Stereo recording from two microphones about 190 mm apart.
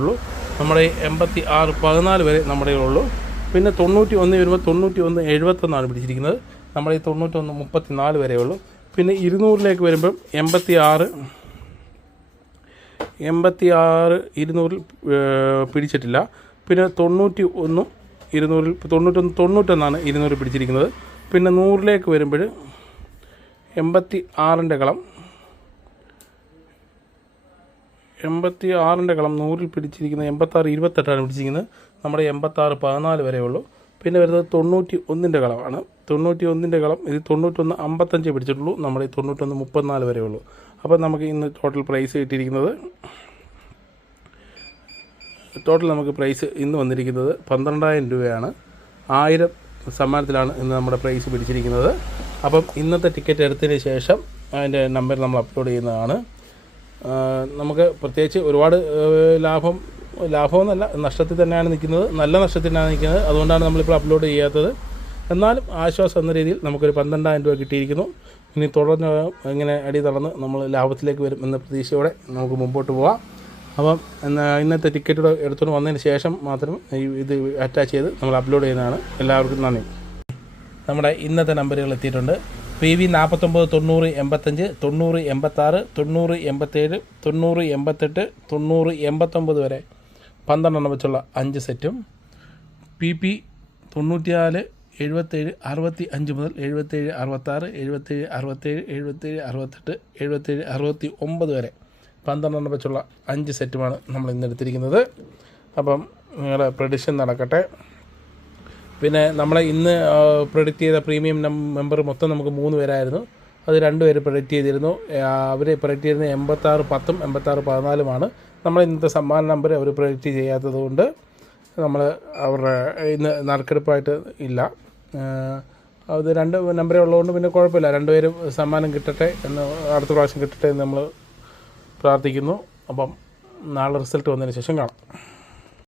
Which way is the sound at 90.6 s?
Centre (ahead or behind).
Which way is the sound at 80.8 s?
5° left (ahead or behind).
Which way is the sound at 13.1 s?
Centre (ahead or behind).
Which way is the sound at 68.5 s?
Centre (ahead or behind).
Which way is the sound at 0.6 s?
Centre (ahead or behind).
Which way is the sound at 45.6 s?
Centre (ahead or behind).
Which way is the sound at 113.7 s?
5° right (ahead or behind).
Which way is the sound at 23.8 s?
Centre (ahead or behind).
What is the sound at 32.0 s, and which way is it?
A man's voice, 5° right (ahead or behind).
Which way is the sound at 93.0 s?
5° left (ahead or behind).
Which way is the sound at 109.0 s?
5° left (ahead or behind).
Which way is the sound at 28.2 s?
Centre (ahead or behind).